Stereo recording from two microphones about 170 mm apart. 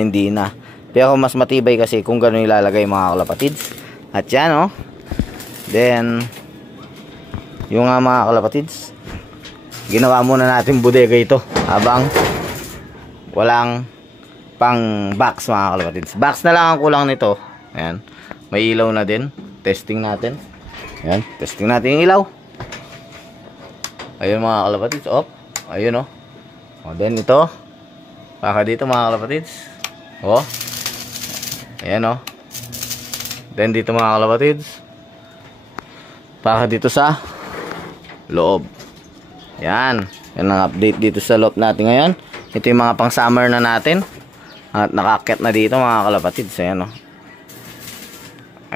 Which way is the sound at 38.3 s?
Centre (ahead or behind).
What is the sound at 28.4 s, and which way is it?
Speech, centre (ahead or behind).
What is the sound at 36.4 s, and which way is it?
Speech, 10° right (ahead or behind).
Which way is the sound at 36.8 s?
25° right (ahead or behind).